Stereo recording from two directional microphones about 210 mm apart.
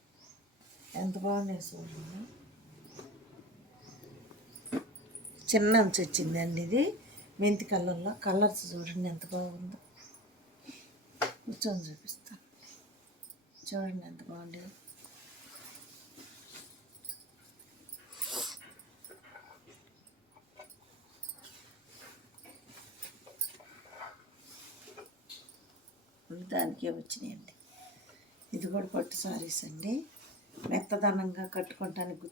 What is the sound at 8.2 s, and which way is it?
Speech, 50° right (ahead or behind).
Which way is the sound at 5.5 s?
55° right (ahead or behind).